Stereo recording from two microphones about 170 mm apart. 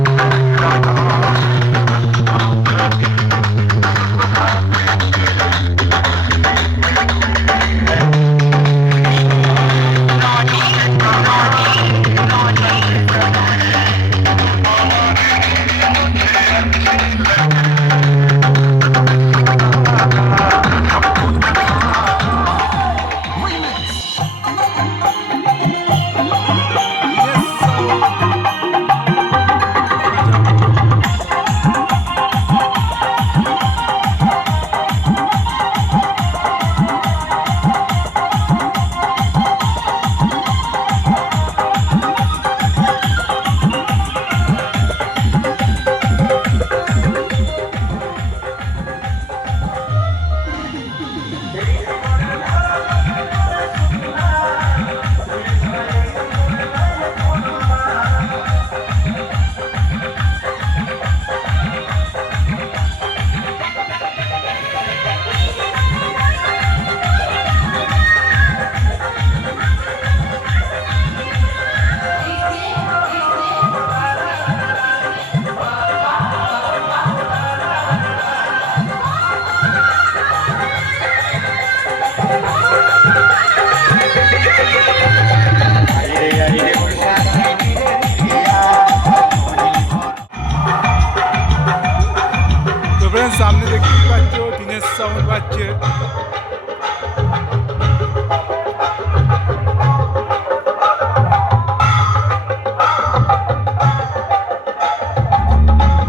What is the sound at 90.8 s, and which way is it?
Music, 10° left (ahead or behind).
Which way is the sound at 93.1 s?
Centre (ahead or behind).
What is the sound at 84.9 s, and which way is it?
Music, 75° left (ahead or behind).